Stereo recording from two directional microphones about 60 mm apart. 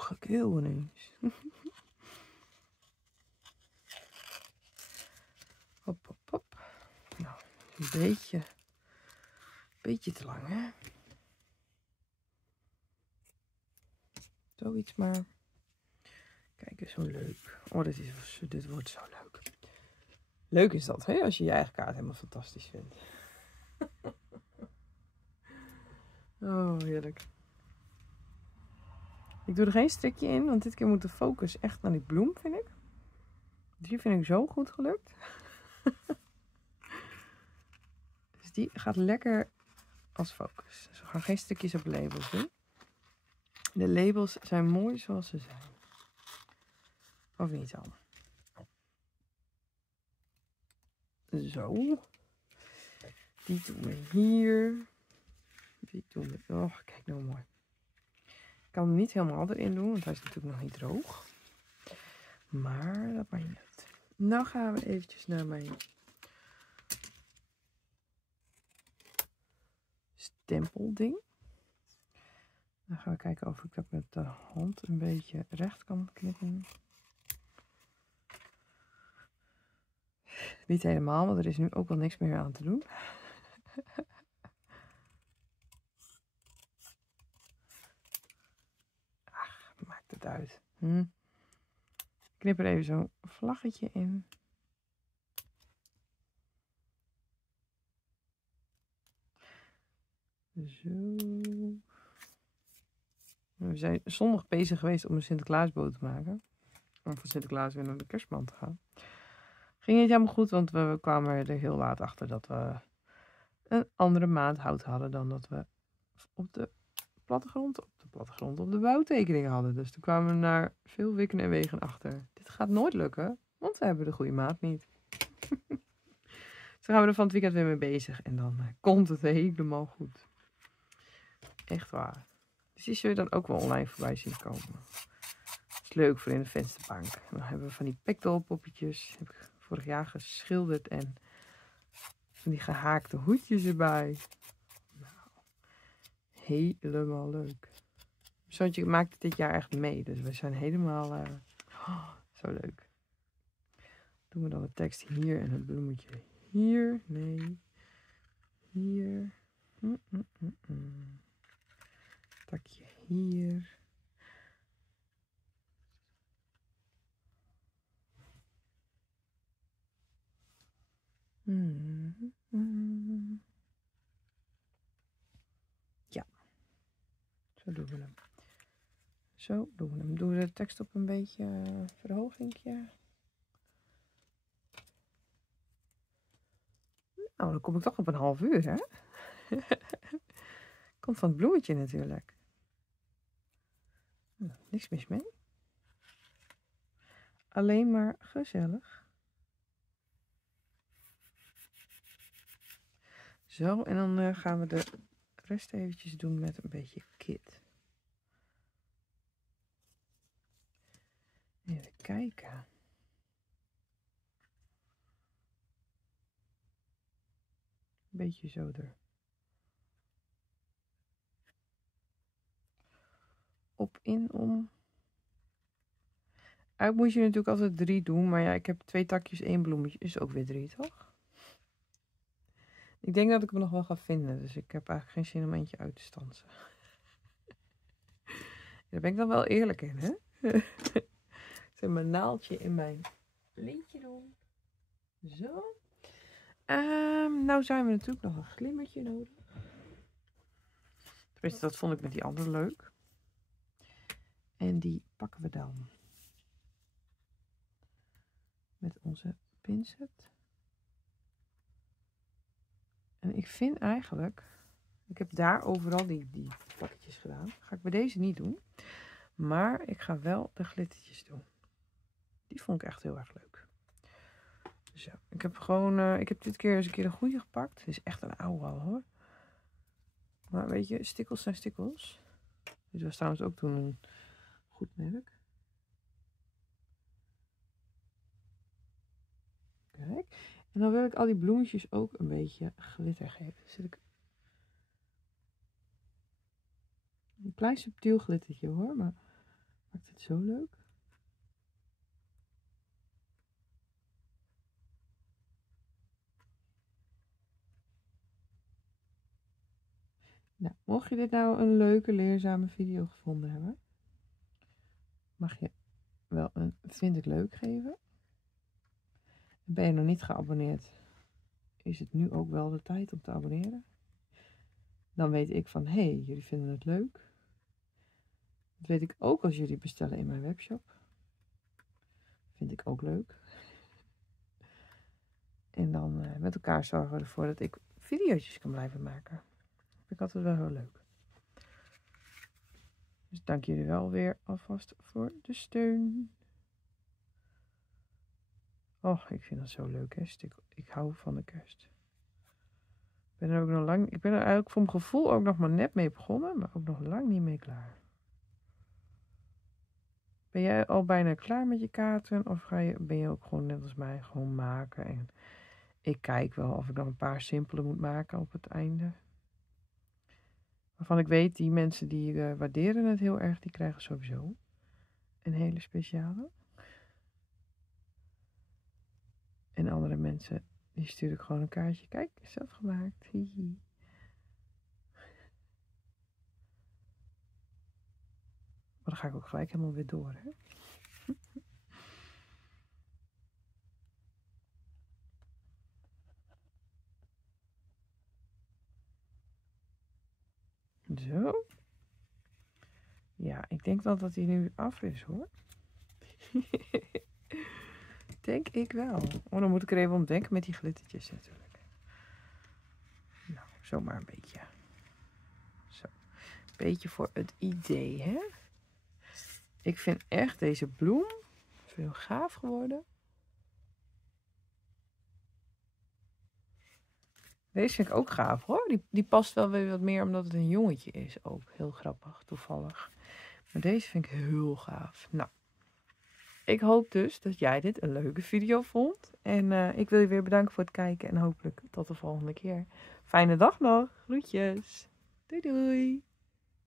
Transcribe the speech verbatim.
갈게요 그냥. Hop, hop, hop. Nou, een beetje, een beetje te lang, hè? Zoiets maar. Kijk eens, zo leuk. Oh, dit, is, dit wordt zo leuk. Leuk is dat, hè? Als je je eigen kaart helemaal fantastisch vindt. Oh, heerlijk. Ik doe er geen strikje in, want dit keer moet de focus echt naar die bloem, vind ik. Die vind ik zo goed gelukt. Dus die gaat lekker als focus. Dus we gaan geen stukjes op labels doen. De labels zijn mooi zoals ze zijn. Of niet dan? Zo. Die doen we hier. Die doen we... Oh, kijk nou mooi. Ik kan hem niet helemaal erin doen, want hij is natuurlijk nog niet droog. Maar dat maakt niet uit. Nou gaan we eventjes naar mijn stempelding. Dan gaan we kijken of ik dat met de hand een beetje recht kan knippen. Niet helemaal, want er is nu ook wel niks meer aan te doen. Ach, maakt het uit. Hm. Ik knip er even zo'n vlaggetje in. Zo. We zijn zondag bezig geweest om een Sinterklaasboot te maken. Om van Sinterklaas weer naar de kerstman te gaan. Ging niet helemaal goed, want we kwamen er heel laat achter dat we een andere maand hout hadden dan dat we op de plattegrond, op de plattegrond, op de bouwtekeningen hadden. Dus toen kwamen we naar veel wikken en wegen achter. Dit gaat nooit lukken, want we hebben de goede maat niet. Dus dan gaan we er van het weekend weer mee bezig en dan uh, komt het helemaal goed. Echt waar. Dus die zul je dan ook wel online voorbij zien komen. Dat is leuk voor in de vensterbank. En dan hebben we van die pekdol poppetjes. Heb ik vorig jaar geschilderd en van die gehaakte hoedjes erbij. Nou, helemaal leuk. Mijn zoontje maakt het dit jaar echt mee. Dus we zijn helemaal uh, oh, zo leuk. Doen we dan de tekst hier en het bloemetje hier. Nee. Hier. Mm, mm, mm, mm. Takje hier. Mm, mm. Ja. Zo doen we hem. Zo doen we hem. Doen we de tekst op een beetje uh, verhogingje. Nou, dan kom ik toch op een half uur, hè? Komt van het bloemetje natuurlijk. Nou, niks mis mee. Alleen maar gezellig. Zo, en dan uh, gaan we de rest eventjes doen met een beetje kit. Even kijken. Een beetje zo er. Op, in, om. Eigenlijk moet je natuurlijk altijd drie doen. Maar ja, ik heb twee takjes, één bloemetje. Is ook weer drie, toch? Ik denk dat ik hem nog wel ga vinden. Dus ik heb eigenlijk geen zin om eentje uit te stansen. Daar ben ik dan wel eerlijk in, hè? Ik zet mijn naaldje in mijn lintje doen. Zo. Um, nou zijn we natuurlijk nog een glimmertje nodig. Tenminste, dat vond ik met die andere leuk. En die pakken we dan met onze pincet. En ik vind eigenlijk, ik heb daar overal die, die pakketjes gedaan. Ga ik bij deze niet doen. Maar ik ga wel de glittertjes doen. Die vond ik echt heel erg leuk. Zo, ik heb gewoon, uh, ik heb dit keer eens een keer een goede gepakt. Het is echt een oude al hoor. Maar weet je, stikkels zijn stikkels. Dit was trouwens ook toen een goed merk. Kijk. En dan wil ik al die bloemetjes ook een beetje glitter geven. Dus zet ik een klein subtiel glittertje hoor, maar maakt het zo leuk. Nou, mocht je dit nou een leuke, leerzame video gevonden hebben, mag je wel een vind ik leuk geven. Ben je nog niet geabonneerd, is het nu ook wel de tijd om te abonneren. Dan weet ik van, hé, hey, jullie vinden het leuk. Dat weet ik ook als jullie bestellen in mijn webshop. Vind ik ook leuk. En dan uh, met elkaar zorgen we ervoor dat ik video's kan blijven maken. Vind ik altijd wel heel leuk. Dus dank jullie wel weer alvast voor de steun. Oh, ik vind dat zo leuk, hè. Ik, ik hou van de kerst. Ik ben er ook nog lang. Ik ben er eigenlijk voor mijn gevoel ook nog maar net mee begonnen, maar ook nog lang niet mee klaar. Ben jij al bijna klaar met je kaarten? Of ga je, ben je ook gewoon net als mij gewoon maken? En ik kijk wel of ik nog een paar simpele moet maken op het einde. Waarvan ik weet, die mensen die uh, waarderen het heel erg, die krijgen sowieso een hele speciale. En andere mensen, die stuur ik gewoon een kaartje. Kijk, zelf gemaakt. Hihi. Maar dan ga ik ook gelijk helemaal weer door, hè. Zo. Ja, ik denk wel dat hij nu af is, hoor. Denk ik wel. Oh, dan moet ik er even om denken met die glittertjes natuurlijk. Nou, zomaar een beetje. Zo. Een beetje voor het idee, hè. Ik vind echt deze bloem veel gaaf geworden. Deze vind ik ook gaaf, hoor. Die, die past wel weer wat meer omdat het een jongetje is. Ook heel grappig, toevallig. Maar deze vind ik heel gaaf. Nou. Ik hoop dus dat jij dit een leuke video vond. En uh, ik wil je weer bedanken voor het kijken. En hopelijk tot de volgende keer. Fijne dag nog. Groetjes. Doei doei.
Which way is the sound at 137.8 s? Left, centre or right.
Centre.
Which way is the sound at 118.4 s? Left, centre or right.
Centre.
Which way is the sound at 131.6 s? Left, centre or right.
Centre.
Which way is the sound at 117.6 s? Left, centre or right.
Centre.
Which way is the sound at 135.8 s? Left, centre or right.
Left.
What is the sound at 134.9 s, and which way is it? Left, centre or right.
Rub, centre.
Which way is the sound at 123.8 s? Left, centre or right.
Left.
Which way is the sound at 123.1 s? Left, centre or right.
Centre.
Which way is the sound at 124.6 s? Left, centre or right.
Left.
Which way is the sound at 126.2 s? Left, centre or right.
Centre.